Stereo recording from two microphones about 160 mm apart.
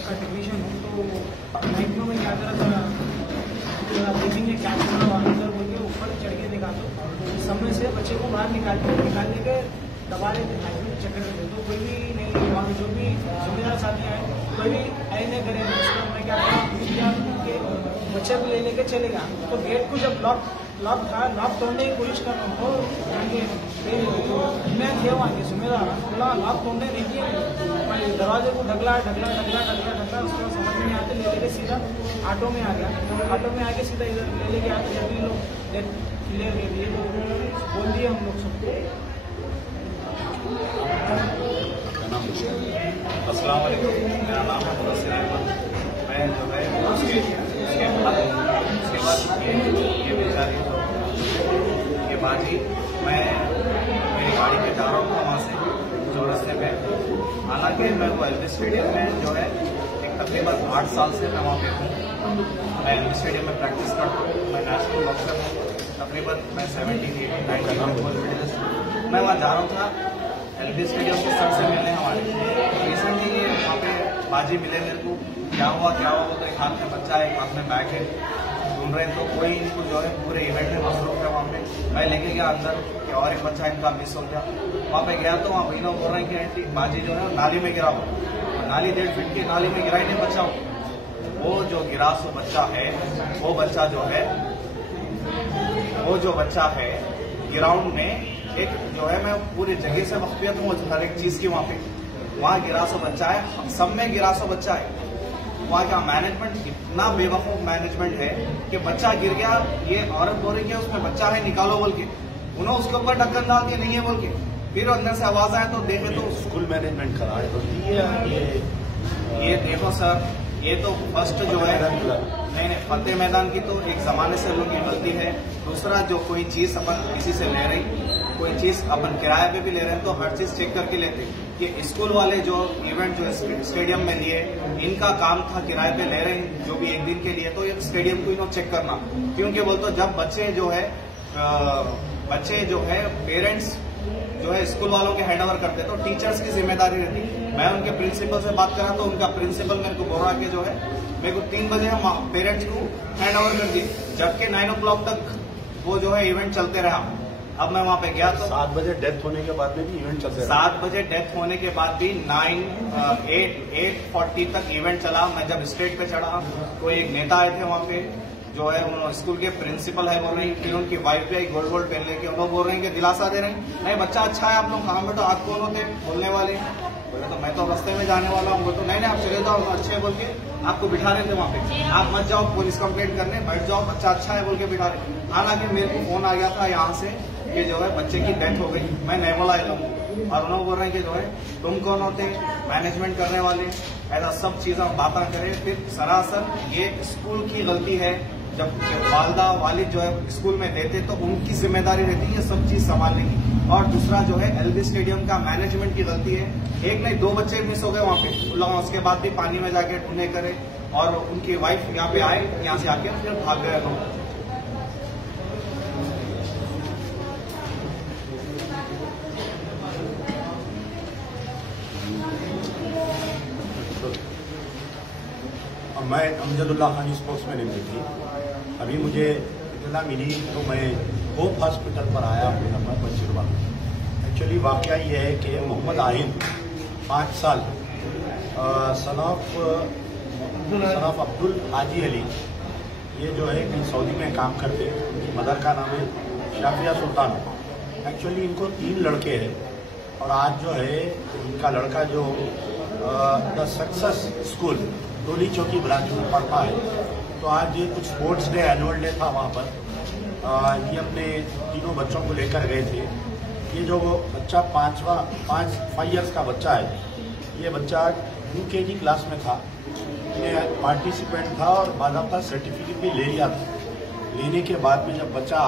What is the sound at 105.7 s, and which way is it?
A man's voice, 15° left (ahead or behind).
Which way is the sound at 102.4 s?
15° left (ahead or behind).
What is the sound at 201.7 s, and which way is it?
A man's voice, 15° left (ahead or behind).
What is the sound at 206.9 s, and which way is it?
A man's voice, 15° left (ahead or behind).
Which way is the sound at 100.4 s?
15° left (ahead or behind).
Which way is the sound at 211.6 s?
15° left (ahead or behind).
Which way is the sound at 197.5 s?
15° left (ahead or behind).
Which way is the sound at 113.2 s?
15° left (ahead or behind).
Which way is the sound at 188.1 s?
15° left (ahead or behind).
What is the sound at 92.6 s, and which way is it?
A man's voice, 15° left (ahead or behind).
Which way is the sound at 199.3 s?
15° left (ahead or behind).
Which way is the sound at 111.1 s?
15° left (ahead or behind).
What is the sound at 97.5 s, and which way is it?
A man's voice, 15° left (ahead or behind).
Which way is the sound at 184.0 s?
15° left (ahead or behind).